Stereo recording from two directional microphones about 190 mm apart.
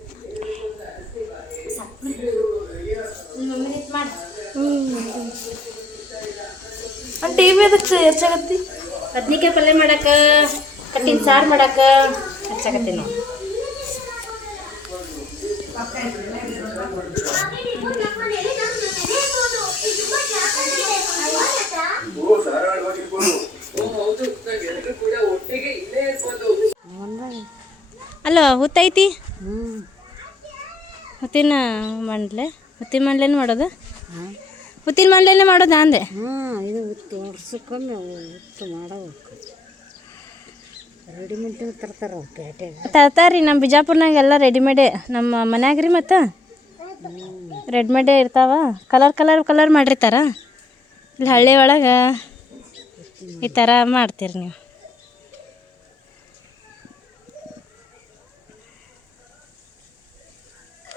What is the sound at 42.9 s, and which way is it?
Speech, centre (ahead or behind).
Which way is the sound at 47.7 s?
Centre (ahead or behind).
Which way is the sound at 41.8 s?
10° right (ahead or behind).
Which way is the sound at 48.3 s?
20° right (ahead or behind).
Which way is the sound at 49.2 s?
5° left (ahead or behind).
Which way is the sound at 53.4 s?
10° left (ahead or behind).